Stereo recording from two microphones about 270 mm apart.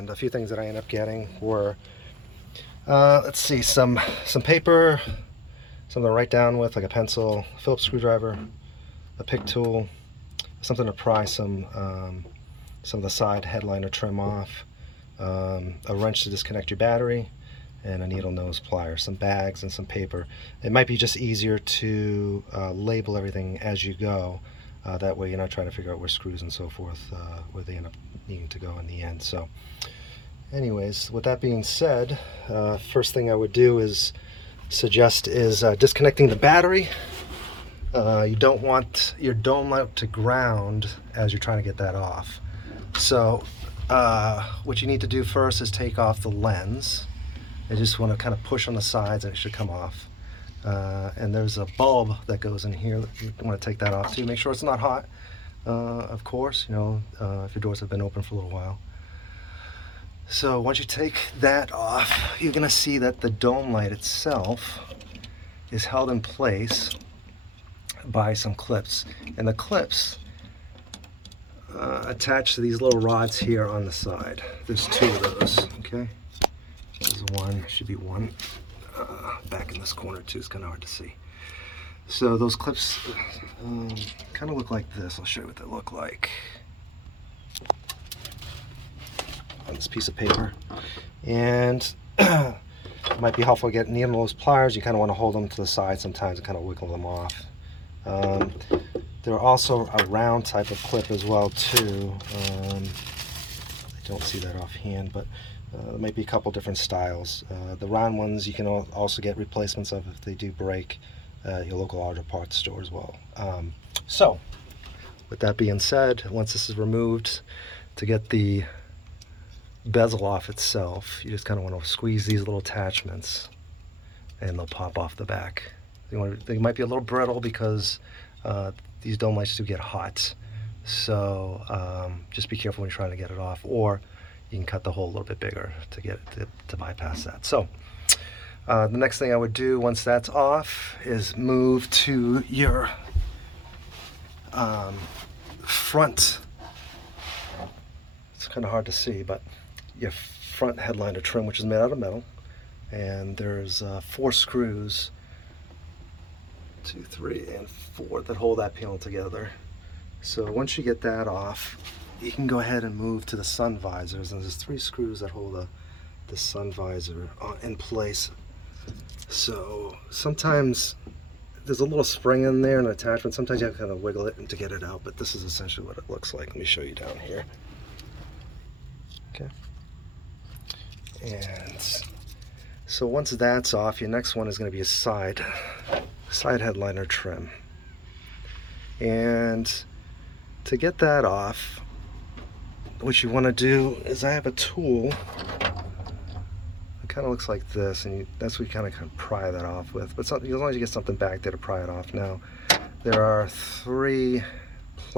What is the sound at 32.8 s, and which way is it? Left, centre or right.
Speech, left.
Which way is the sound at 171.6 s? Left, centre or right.
Left.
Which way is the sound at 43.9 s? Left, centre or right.
Centre.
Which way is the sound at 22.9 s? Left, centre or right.
Centre.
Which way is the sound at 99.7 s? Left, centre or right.
Centre.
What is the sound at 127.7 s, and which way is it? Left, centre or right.
Speech, left.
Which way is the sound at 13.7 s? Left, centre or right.
Centre.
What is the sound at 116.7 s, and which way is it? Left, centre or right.
Speech, centre.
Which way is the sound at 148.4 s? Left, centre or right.
Centre.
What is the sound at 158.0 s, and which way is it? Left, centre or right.
Speech, centre.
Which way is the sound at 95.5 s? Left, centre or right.
Left.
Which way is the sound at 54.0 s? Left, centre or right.
Centre.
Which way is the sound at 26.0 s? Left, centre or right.
Left.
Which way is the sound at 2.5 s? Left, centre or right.
Left.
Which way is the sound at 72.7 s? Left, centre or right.
Left.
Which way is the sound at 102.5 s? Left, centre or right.
Centre.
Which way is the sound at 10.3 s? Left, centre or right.
Left.